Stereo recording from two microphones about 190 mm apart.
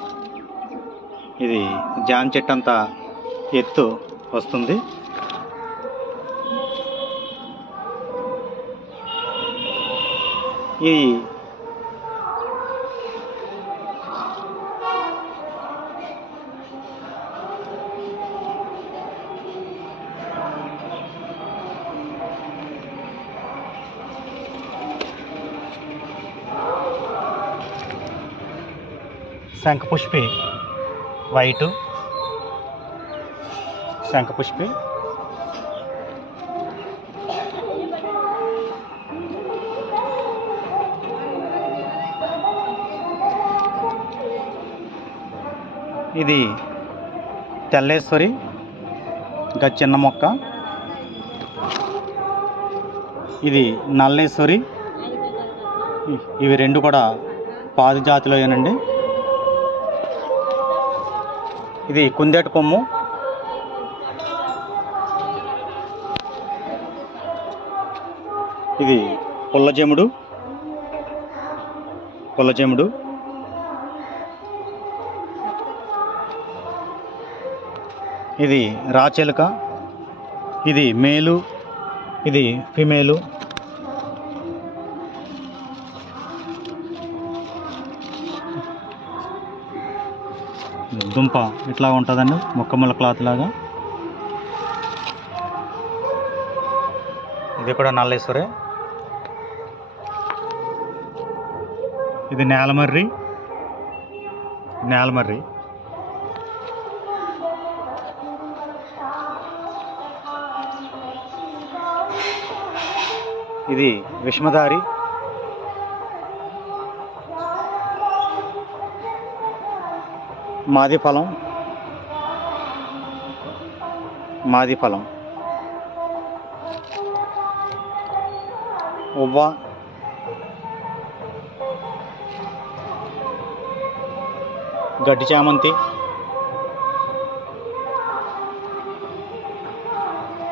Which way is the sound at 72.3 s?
40° left (ahead or behind).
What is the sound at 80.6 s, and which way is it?
Speech, 5° left (ahead or behind).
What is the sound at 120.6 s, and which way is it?
A man's voice, 20° left (ahead or behind).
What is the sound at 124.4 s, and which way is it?
A man's voice, 15° left (ahead or behind).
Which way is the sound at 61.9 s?
15° left (ahead or behind).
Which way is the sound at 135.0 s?
25° left (ahead or behind).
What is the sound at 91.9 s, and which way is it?
Speech, 30° right (ahead or behind).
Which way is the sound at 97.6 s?
10° left (ahead or behind).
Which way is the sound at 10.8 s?
5° left (ahead or behind).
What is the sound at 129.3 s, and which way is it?
A man's voice, 15° left (ahead or behind).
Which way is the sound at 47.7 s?
5° left (ahead or behind).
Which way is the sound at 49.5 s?
20° left (ahead or behind).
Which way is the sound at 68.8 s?
15° left (ahead or behind).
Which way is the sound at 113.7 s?
10° left (ahead or behind).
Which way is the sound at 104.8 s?
10° right (ahead or behind).